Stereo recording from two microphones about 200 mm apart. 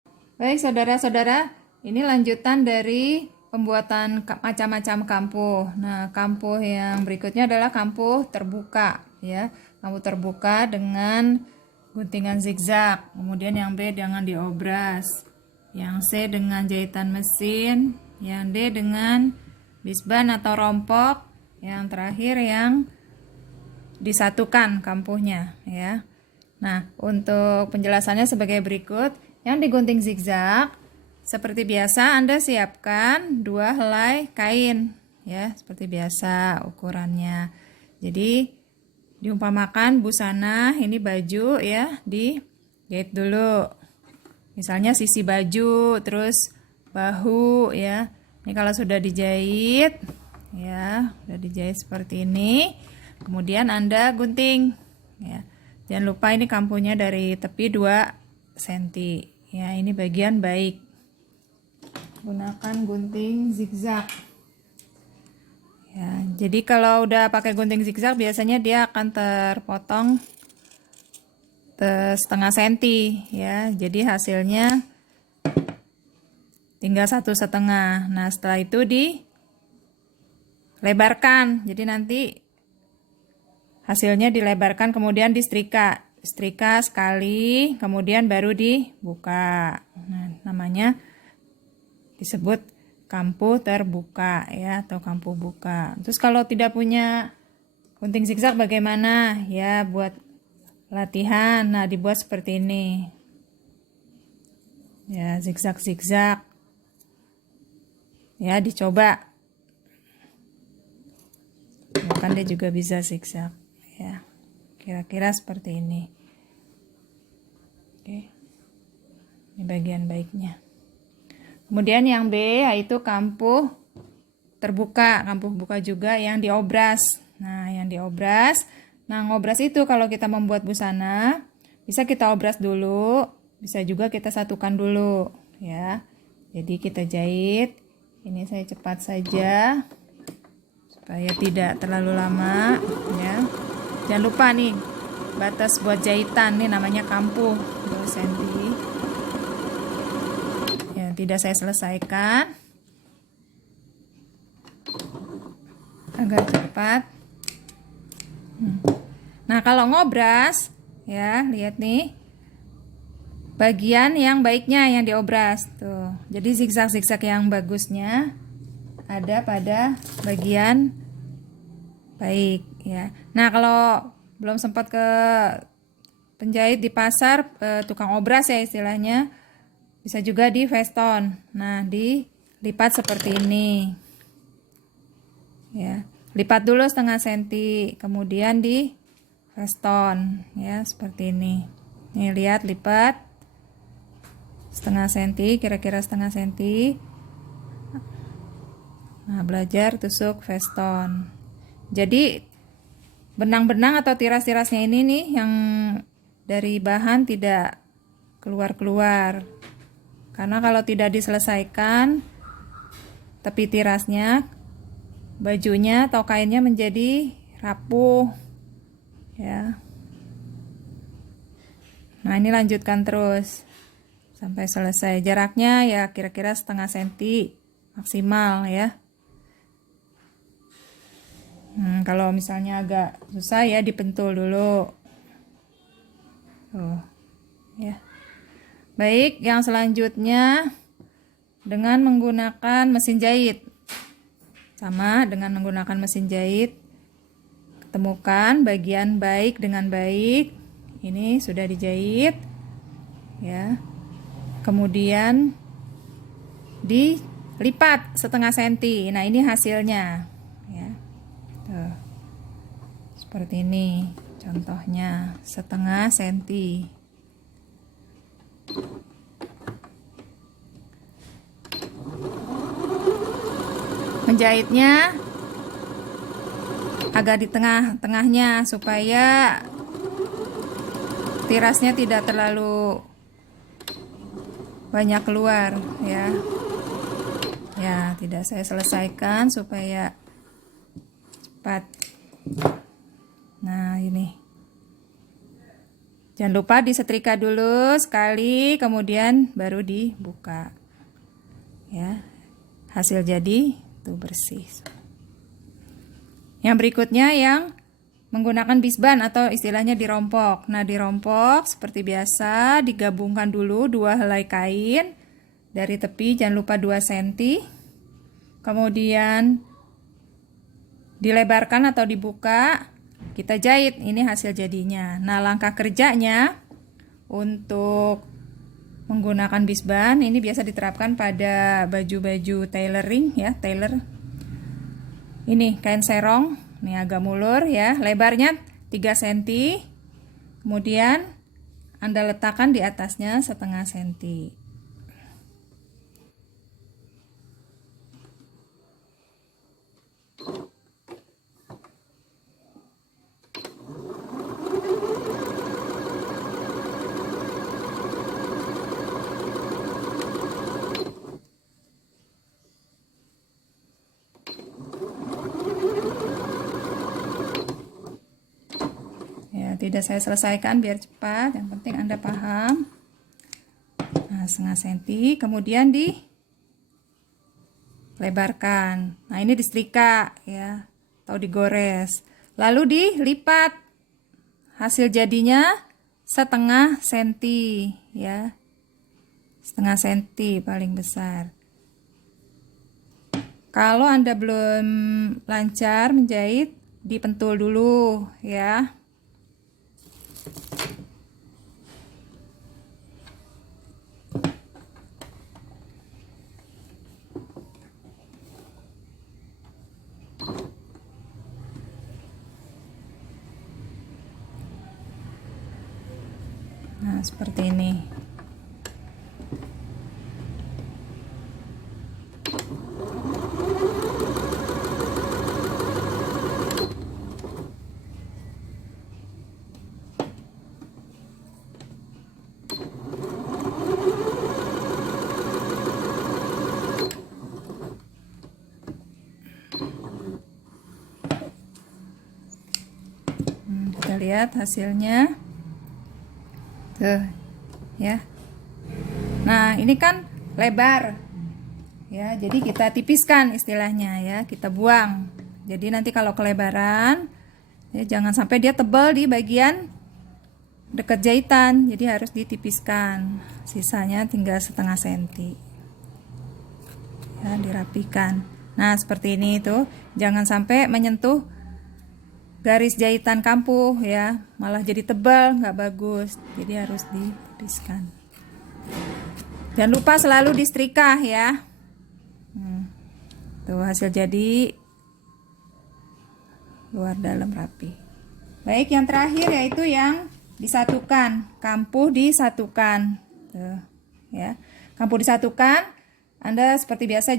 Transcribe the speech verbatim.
Baik saudara-saudara, ini lanjutan dari pembuatan macam-macam kampuh. Nah, kampuh yang berikutnya adalah kampuh terbuka, ya. Kampuh terbuka dengan guntingan zigzag. Kemudian yang B dengan diobras. Yang C dengan jahitan mesin. Yang D dengan bisban atau rompok. Yang terakhir yang disatukan kampuhnya, ya. Nah, untuk penjelasannya sebagai berikut. Yang digunting zigzag, seperti biasa Anda siapkan dua helai kain, ya, seperti biasa ukurannya. Jadi diumpamakan busana ini baju, ya, dijahit dulu. Misalnya sisi baju, terus bahu, ya. Ini kalau sudah dijahit, ya, sudah dijahit seperti ini, kemudian Anda gunting, ya. Jangan lupa ini kampuhnya dari tepi dua sentimeter. Ya, ini bagian baik. Gunakan gunting zigzag. Ya, jadi kalau udah pakai gunting zigzag biasanya dia akan terpotong setengah senti, ya. Jadi hasilnya tinggal satu setengah. Nah, setelah itu dilebarkan. Jadi nanti hasilnya dilebarkan kemudian disetrika. Setrika sekali, kemudian baru dibuka. Nah, namanya disebut kampuh terbuka, ya, atau kampuh buka. Terus kalau tidak punya gunting zigzag bagaimana? Ya, buat latihan. Nah, dibuat seperti ini. Ya, zigzag-zigzag. Ya, dicoba. Ya, kan dia juga bisa zigzag, ya. Kira-kira seperti ini. Oke. Ini bagian baiknya. Kemudian yang B yaitu kampuh terbuka, kampuh buka juga yang diobras. Nah, yang diobras. Nah, ngobras itu kalau kita membuat busana, bisa kita obras dulu, bisa juga kita satukan dulu, ya. Jadi kita jahit. Ini saya cepat saja supaya tidak terlalu lama, ya. Jangan lupa nih, batas buat jahitan nih namanya kampuh dua sentimeter. Ya, tidak saya selesaikan. Agak cepat. Nah, kalau ngobras, ya, lihat nih. Bagian yang baiknya yang diobras tuh. Jadi zigzag-zigzag yang bagusnya ada pada bagian baik, ya. Nah, kalau belum sempat ke penjahit di pasar, eh, tukang obras ya istilahnya, bisa juga di veston. Nah, dilipat seperti ini, ya. Lipat dulu setengah senti, kemudian di veston, ya, seperti ini. Nih, lihat, lipat setengah senti, kira-kira setengah senti. Nah, belajar tusuk veston. Jadi benang-benang atau tiras-tirasnya ini nih yang dari bahan tidak keluar-keluar. Karena kalau tidak diselesaikan tepi tirasnya, bajunya atau kainnya menjadi rapuh, ya. Nah, ini lanjutkan terus sampai selesai. Jaraknya ya kira-kira setengah senti maksimal, ya. Hmm, kalau misalnya agak susah ya dipentul dulu. Oh, ya. Baik, yang selanjutnya dengan menggunakan mesin jahit. Sama dengan menggunakan mesin jahit. Temukan bagian baik dengan baik. Ini sudah dijahit, ya. Kemudian dilipat setengah senti. Nah, ini hasilnya. Tuh, seperti ini contohnya setengah senti. Menjahitnya agak di tengah-tengahnya supaya tirasnya tidak terlalu banyak keluar ya. Ya, tidak saya selesaikan supaya cepat. Nah, ini. Jangan lupa disetrika dulu sekali, kemudian baru dibuka. Ya. Hasil jadi tuh bersih. Yang berikutnya yang menggunakan bisban atau istilahnya dirompok. Nah, dirompok seperti biasa digabungkan dulu dua helai kain. Dari tepi jangan lupa dua sentimeter, kemudian dilebarkan atau dibuka, kita jahit, ini hasil jadinya. Nah, langkah kerjanya untuk menggunakan bisban ini biasa diterapkan pada baju-baju tailoring ya, tailor. Ini kain serong, ini agak mulur ya, lebarnya tiga sentimeter, kemudian Anda letakkan di atasnya setengah sentimeter. Tidak saya selesaikan biar cepat, yang penting Anda paham. Nah, setengah senti, kemudian dilebarkan. Nah, ini disetrika ya, atau digores. Lalu dilipat. Hasil jadinya setengah senti ya. Setengah senti paling besar. Kalau Anda belum lancar menjahit, dipentul dulu ya. Nah, seperti ini. Hmm, kita lihat hasilnya. Tuh ya. Nah, ini kan lebar ya, jadi kita tipiskan istilahnya ya, kita buang. Jadi nanti kalau kelebaran ya, jangan sampai dia tebal di bagian dekat jahitan, jadi harus ditipiskan. Sisanya tinggal setengah senti ya, dirapikan. Nah, seperti ini tuh, jangan sampai menyentuh garis jahitan kampuh ya, malah jadi tebal, nggak bagus, jadi harus ditipiskan. Jangan lupa selalu disetrika ya. hmm. Tuh hasil jadi luar dalam rapi. Baik, yang terakhir yaitu yang disatukan, kampuh disatukan. Tuh ya, kampuh disatukan. Anda seperti biasa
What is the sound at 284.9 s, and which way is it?
Speech, 60° right (ahead or behind).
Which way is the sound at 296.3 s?
55° right (ahead or behind).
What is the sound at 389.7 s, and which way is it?
Speech, 55° right (ahead or behind).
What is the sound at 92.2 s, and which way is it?
A woman's voice, 55° right (ahead or behind).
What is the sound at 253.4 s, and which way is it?
A woman's voice, 55° right (ahead or behind).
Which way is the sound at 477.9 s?
55° right (ahead or behind).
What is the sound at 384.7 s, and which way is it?
Speech, 55° right (ahead or behind).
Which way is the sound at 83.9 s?
55° right (ahead or behind).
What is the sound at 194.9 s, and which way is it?
A woman's voice, 50° right (ahead or behind).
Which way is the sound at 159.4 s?
55° right (ahead or behind).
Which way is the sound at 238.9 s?
55° right (ahead or behind).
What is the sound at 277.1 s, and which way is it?
A woman's voice, 65° right (ahead or behind).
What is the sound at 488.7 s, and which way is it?
A woman's voice, 55° right (ahead or behind).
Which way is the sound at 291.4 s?
55° right (ahead or behind).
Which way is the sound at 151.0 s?
60° right (ahead or behind).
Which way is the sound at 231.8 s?
50° right (ahead or behind).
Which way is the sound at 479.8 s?
55° right (ahead or behind).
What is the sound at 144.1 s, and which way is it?
A woman's voice, 60° right (ahead or behind).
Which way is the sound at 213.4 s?
50° right (ahead or behind).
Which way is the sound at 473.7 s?
55° right (ahead or behind).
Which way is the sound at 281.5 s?
60° right (ahead or behind).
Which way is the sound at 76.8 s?
55° right (ahead or behind).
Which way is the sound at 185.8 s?
55° right (ahead or behind).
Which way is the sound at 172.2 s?
55° right (ahead or behind).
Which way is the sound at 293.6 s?
55° right (ahead or behind).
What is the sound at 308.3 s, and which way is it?
Speech, 50° right (ahead or behind).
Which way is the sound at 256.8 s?
55° right (ahead or behind).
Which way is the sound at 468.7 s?
55° right (ahead or behind).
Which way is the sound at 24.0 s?
60° right (ahead or behind).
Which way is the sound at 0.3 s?
35° right (ahead or behind).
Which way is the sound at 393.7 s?
50° right (ahead or behind).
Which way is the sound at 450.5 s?
50° right (ahead or behind).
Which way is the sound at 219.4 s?
50° right (ahead or behind).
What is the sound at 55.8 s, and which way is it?
A woman's voice, 65° right (ahead or behind).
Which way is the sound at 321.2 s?
55° right (ahead or behind).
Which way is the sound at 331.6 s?
60° right (ahead or behind).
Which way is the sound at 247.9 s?
50° right (ahead or behind).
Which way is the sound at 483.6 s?
55° right (ahead or behind).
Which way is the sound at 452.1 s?
50° right (ahead or behind).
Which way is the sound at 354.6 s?
5° left (ahead or behind).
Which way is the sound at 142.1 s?
60° right (ahead or behind).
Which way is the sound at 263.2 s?
45° right (ahead or behind).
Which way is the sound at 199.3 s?
50° right (ahead or behind).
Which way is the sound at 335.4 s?
55° right (ahead or behind).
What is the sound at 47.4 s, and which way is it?
A woman's voice, 60° right (ahead or behind).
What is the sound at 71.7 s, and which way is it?
A woman's voice, 55° right (ahead or behind).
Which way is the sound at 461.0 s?
55° right (ahead or behind).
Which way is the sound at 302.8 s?
60° right (ahead or behind).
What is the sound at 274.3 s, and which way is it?
A woman's voice, 60° right (ahead or behind).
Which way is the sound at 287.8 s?
60° right (ahead or behind).